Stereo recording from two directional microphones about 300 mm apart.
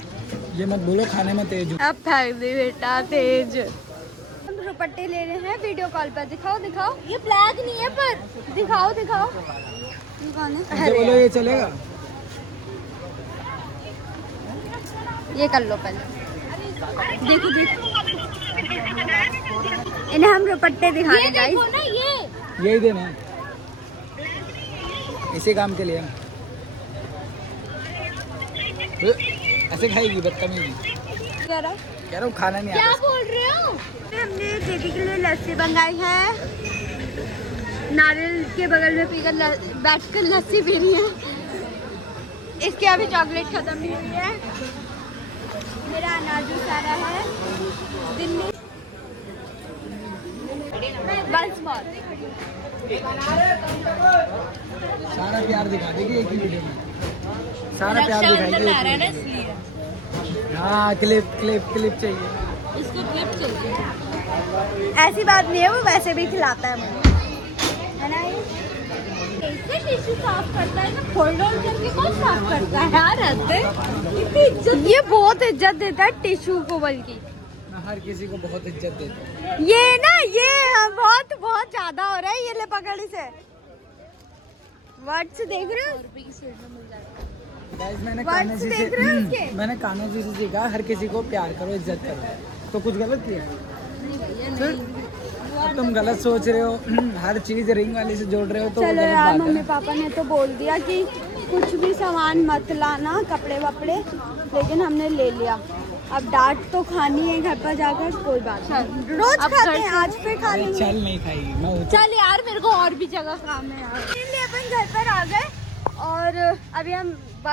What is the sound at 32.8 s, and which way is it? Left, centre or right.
Speech, left.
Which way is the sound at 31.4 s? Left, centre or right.
Centre.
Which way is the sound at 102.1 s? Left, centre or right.
Centre.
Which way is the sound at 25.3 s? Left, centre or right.
Centre.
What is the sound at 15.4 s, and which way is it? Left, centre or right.
A woman's voice, centre.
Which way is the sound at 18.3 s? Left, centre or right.
Centre.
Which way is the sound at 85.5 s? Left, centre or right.
Right.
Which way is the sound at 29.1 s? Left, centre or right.
Left.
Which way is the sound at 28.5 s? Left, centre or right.
Left.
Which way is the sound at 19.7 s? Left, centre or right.
Centre.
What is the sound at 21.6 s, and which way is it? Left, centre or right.
Children playing, left.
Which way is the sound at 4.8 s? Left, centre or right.
Centre.